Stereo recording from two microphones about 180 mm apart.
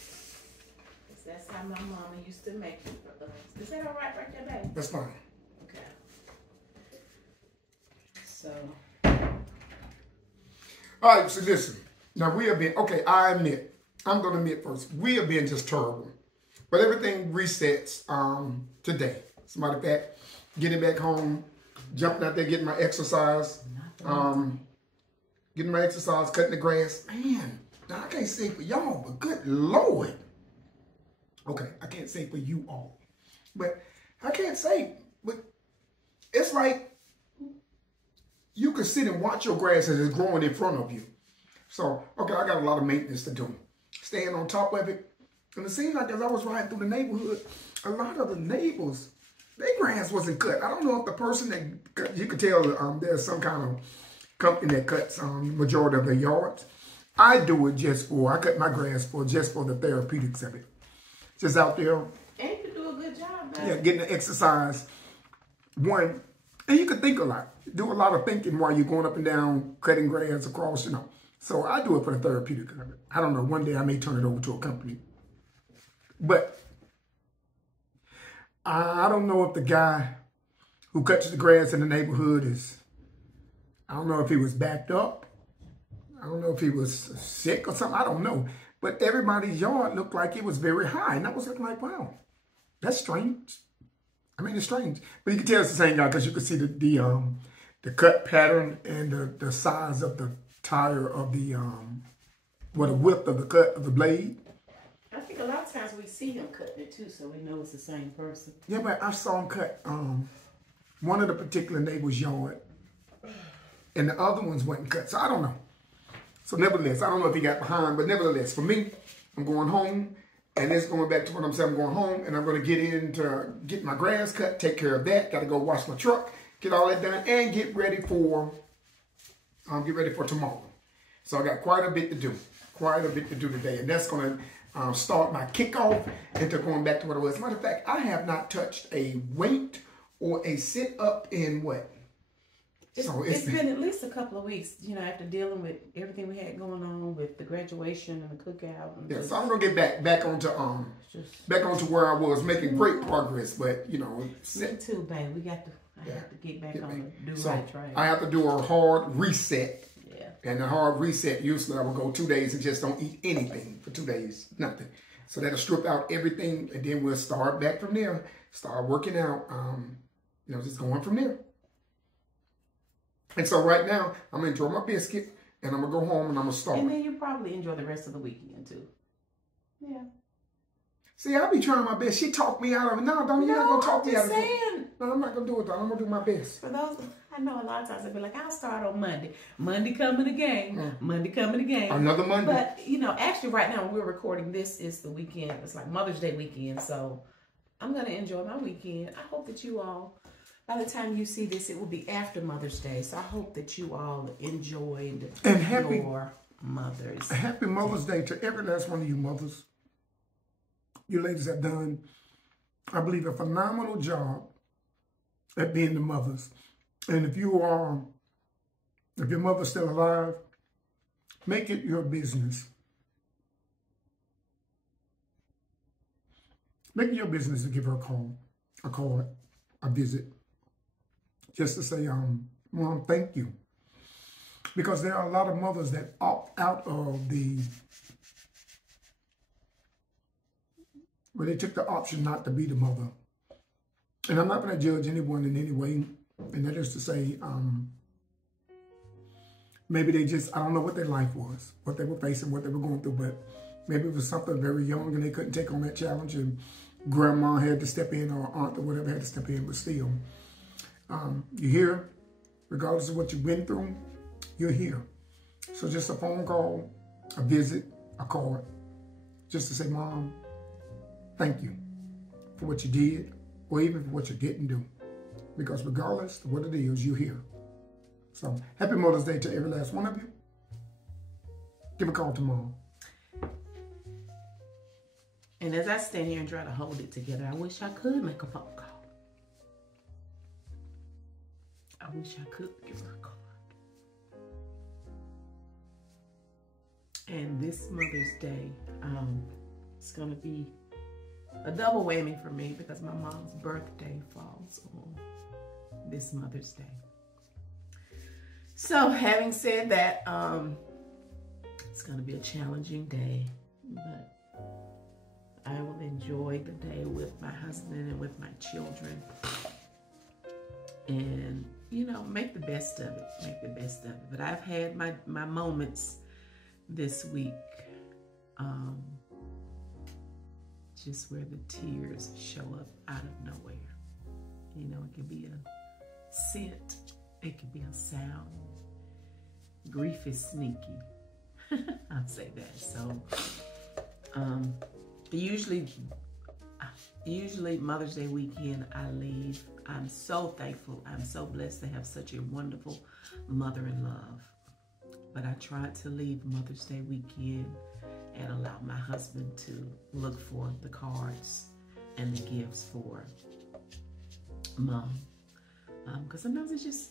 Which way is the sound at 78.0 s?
10° right (ahead or behind).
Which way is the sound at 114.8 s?
5° right (ahead or behind).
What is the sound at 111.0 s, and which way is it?
Speech, 10° right (ahead or behind).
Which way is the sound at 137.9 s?
5° right (ahead or behind).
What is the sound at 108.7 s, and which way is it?
Speech, 10° right (ahead or behind).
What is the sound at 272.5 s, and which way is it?
Speech, 10° right (ahead or behind).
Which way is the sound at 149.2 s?
10° right (ahead or behind).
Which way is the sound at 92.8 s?
10° right (ahead or behind).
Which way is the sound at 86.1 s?
10° right (ahead or behind).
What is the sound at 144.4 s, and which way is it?
Speech, 10° left (ahead or behind).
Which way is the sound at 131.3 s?
5° right (ahead or behind).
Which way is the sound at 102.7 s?
10° right (ahead or behind).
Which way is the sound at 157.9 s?
5° right (ahead or behind).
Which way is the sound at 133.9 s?
5° right (ahead or behind).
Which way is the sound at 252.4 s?
10° right (ahead or behind).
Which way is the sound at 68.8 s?
10° right (ahead or behind).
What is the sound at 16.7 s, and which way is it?
Speech, centre (ahead or behind).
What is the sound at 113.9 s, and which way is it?
Speech, 5° right (ahead or behind).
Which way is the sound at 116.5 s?
10° right (ahead or behind).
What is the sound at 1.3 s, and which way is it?
A woman's voice, 55° right (ahead or behind).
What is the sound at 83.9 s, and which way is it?
Speech, 10° right (ahead or behind).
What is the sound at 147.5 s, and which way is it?
Speech, 20° left (ahead or behind).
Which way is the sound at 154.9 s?
5° left (ahead or behind).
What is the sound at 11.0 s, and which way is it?
Speech, centre (ahead or behind).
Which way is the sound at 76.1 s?
10° right (ahead or behind).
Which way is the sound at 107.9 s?
50° right (ahead or behind).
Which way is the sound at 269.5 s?
10° right (ahead or behind).